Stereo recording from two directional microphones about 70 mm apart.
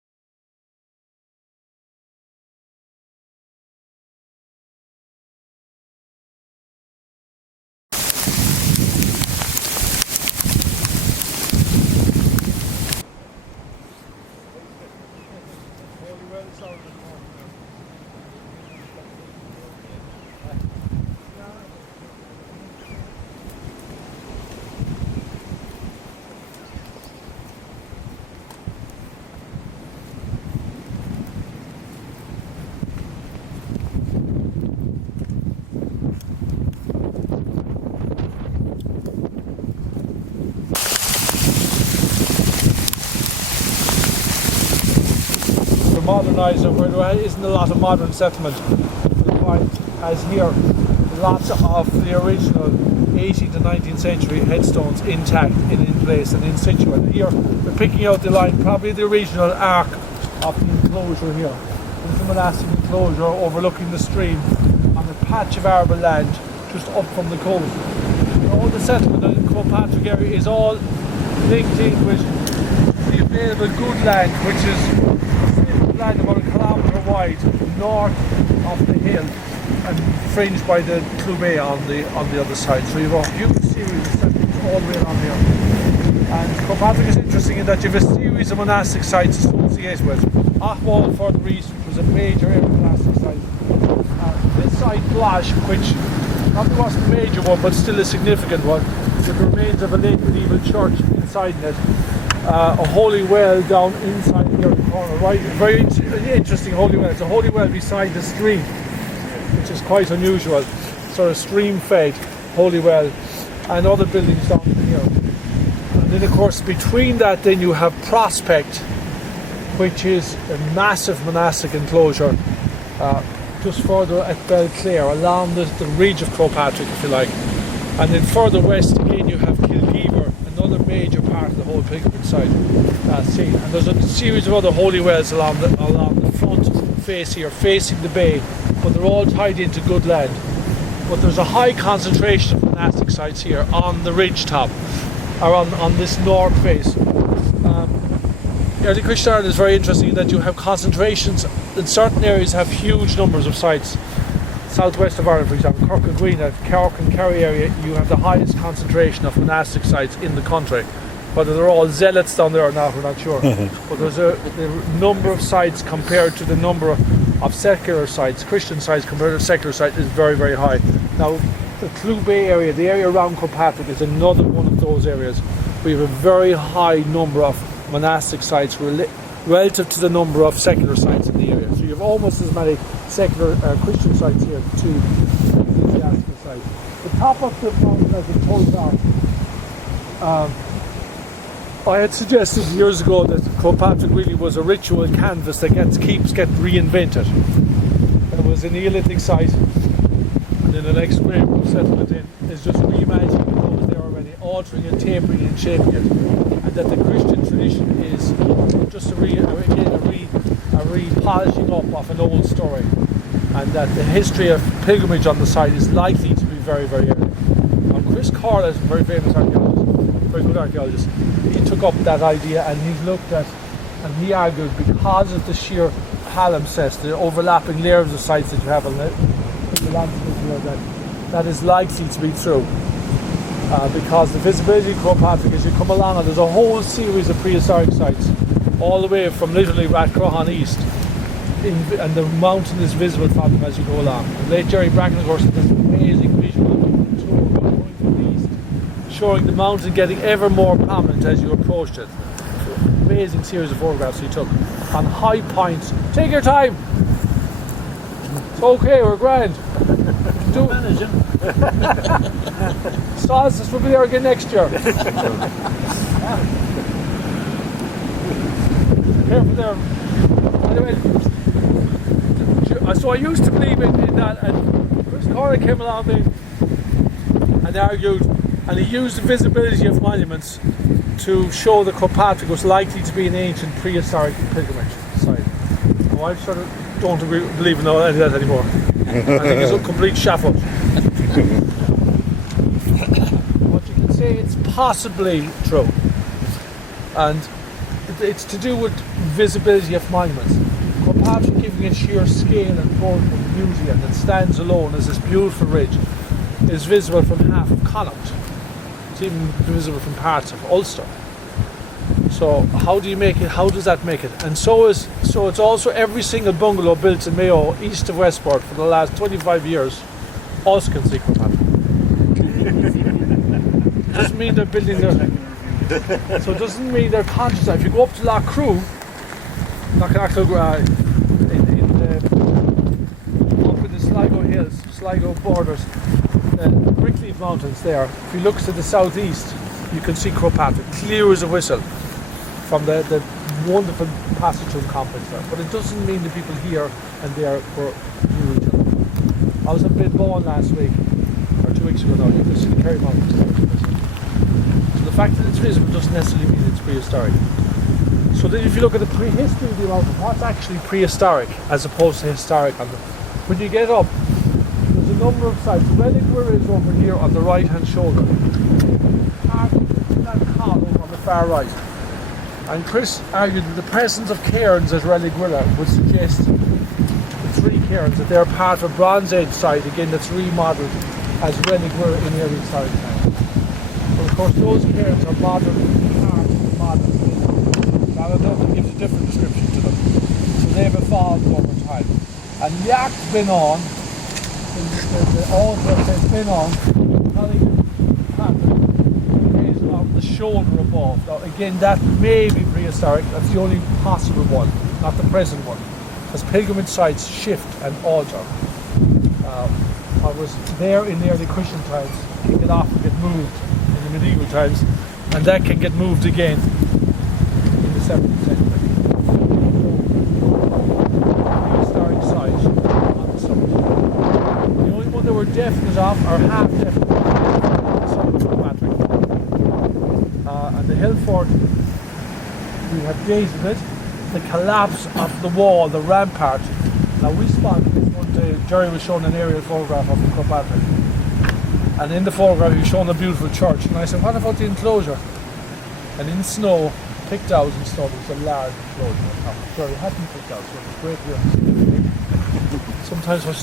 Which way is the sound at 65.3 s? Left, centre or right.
Centre.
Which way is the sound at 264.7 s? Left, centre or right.
Left.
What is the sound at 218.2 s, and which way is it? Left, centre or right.
Speech, centre.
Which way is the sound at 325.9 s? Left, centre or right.
Left.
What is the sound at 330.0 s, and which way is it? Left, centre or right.
Speech, centre.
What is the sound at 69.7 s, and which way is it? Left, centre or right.
Speech, centre.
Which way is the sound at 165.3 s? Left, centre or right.
Centre.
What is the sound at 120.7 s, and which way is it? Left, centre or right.
Speech, centre.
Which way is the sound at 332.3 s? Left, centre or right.
Left.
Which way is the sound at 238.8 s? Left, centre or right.
Centre.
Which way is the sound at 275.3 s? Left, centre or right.
Centre.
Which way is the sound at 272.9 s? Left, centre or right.
Centre.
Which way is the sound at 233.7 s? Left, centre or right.
Left.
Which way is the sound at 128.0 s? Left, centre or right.
Centre.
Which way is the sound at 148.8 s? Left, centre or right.
Centre.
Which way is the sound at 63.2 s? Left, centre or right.
Left.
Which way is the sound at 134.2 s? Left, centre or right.
Centre.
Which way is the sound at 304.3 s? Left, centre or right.
Centre.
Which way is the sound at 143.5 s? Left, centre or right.
Centre.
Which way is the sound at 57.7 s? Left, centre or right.
Centre.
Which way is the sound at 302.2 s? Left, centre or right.
Centre.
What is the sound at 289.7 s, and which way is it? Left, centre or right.
Speech, centre.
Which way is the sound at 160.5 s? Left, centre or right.
Centre.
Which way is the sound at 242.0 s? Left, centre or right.
Centre.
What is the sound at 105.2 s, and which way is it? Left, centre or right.
Speech, centre.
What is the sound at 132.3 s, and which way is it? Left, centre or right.
Speech, centre.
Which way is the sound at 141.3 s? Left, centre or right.
Centre.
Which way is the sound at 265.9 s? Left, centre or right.
Left.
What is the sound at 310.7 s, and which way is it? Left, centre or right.
Speech, centre.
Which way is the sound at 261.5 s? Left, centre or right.
Left.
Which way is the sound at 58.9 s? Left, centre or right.
Centre.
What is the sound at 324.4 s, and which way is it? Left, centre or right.
Speech, centre.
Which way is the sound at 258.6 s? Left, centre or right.
Centre.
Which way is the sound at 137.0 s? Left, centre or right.
Centre.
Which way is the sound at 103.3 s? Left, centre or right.
Centre.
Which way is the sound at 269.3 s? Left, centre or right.
Centre.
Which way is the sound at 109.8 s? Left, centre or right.
Centre.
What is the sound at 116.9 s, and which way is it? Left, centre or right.
Speech, right.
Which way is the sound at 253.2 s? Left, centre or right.
Centre.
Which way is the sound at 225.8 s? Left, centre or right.
Centre.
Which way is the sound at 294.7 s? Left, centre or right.
Centre.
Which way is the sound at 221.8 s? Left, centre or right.
Centre.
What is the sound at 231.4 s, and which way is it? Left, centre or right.
Speech, left.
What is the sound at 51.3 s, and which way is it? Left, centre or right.
Speech, centre.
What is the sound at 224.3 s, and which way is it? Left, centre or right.
Speech, centre.